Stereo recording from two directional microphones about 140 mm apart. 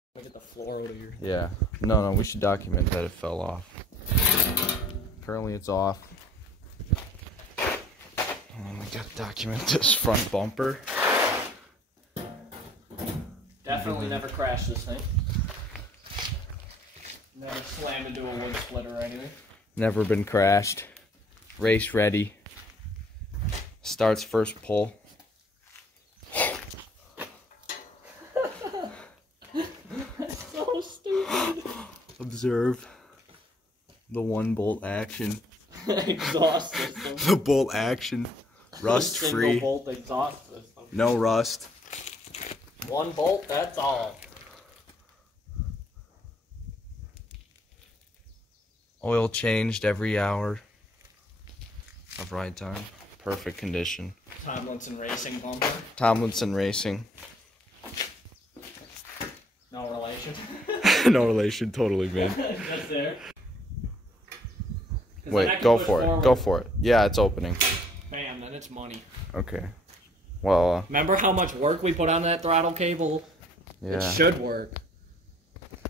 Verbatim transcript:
Look at the floor over here. Yeah. No, no, we should document that it fell off. Currently it's off. And we gotta document this front bumper. Definitely never crash this thing. Never slam into a wood splitter or anything. Never been crashed. Race ready. Starts first pull. That's so stupid. Observe the one bolt action. Exhaust system. The bolt action. Rust free. Single bolt exhaust system. No rust. One bolt, that's all. Oil changed every hour of ride time. Perfect condition. Tomlinson Racing bumper. Tomlinson Racing. No relation. No relation, totally, man. Just there. Wait, go for it. Forward. Go for it. Yeah, it's opening. Bam, then it's money. Okay. Well, uh, remember how much work we put on that throttle cable? Yeah. It should work.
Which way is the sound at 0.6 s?
90° left.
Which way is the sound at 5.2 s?
20° left (ahead or behind).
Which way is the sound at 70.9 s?
75° right (ahead or behind).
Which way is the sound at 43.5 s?
25° left (ahead or behind).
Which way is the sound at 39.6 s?
20° right (ahead or behind).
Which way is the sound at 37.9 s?
Centre (ahead or behind).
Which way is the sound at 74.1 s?
90° right.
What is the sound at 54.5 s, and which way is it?
Speech, 65° left (ahead or behind).